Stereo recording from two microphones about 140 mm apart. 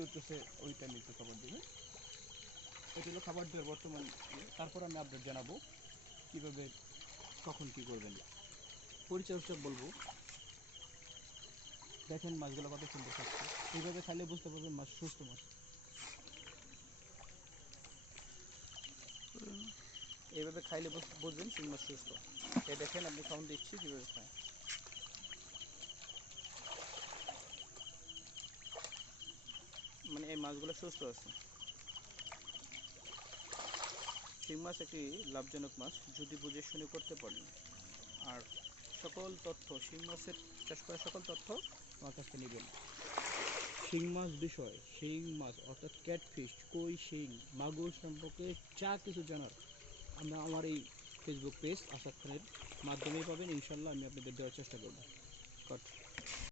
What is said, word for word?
হচ্ছে ওইটা নিচে খাবার দেবে। এটা হলো খাবার দেওয়ার বর্তমান। তারপর আমি আপডেট জানাবো কীভাবে কখন কী করবেন, পরিচর্যা বলবো। দেখেন মাছগুলো কত সুন্দর খাচ্ছে, এইভাবে খাইলে বুঝতে পারবেন মাছ সুস্থ মাছ। এইভাবে খাইলে বুঝবেন শিং মাছ সুস্থ। এই দেখেন আপনি খাওয়ান দিচ্ছি কীভাবে খায়। মানে এই মাছগুলো সুস্থ আছে। শিং মাছ একটি লাভজনক মাছ যদি বুঝে শুনে করতে পারেন। আর সকল তথ্য শিং মাছের চাষ করার সকল তথ্য আমার কাছে নেবেন। শিং মাছ বিষয়, শিং মাছ অর্থাৎ ক্যাটফিশ, কই, শিং, মাগুর সম্পর্কে যা কিছু জানার আমরা আমার এই ফেসবুক পেজ আসাদ খানের মাধ্যমেই পাবেন। ইনশাল্লাহ আমি আপনাদের দেওয়ার চেষ্টা করব।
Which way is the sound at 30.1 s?
25° right (ahead or behind).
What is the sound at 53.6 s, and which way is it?
Speech, 45° right (ahead or behind).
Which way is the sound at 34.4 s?
20° right (ahead or behind).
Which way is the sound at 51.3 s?
40° right (ahead or behind).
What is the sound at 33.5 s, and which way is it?
Bird flight, 35° right (ahead or behind).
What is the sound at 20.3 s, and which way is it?
Speech, 20° right (ahead or behind).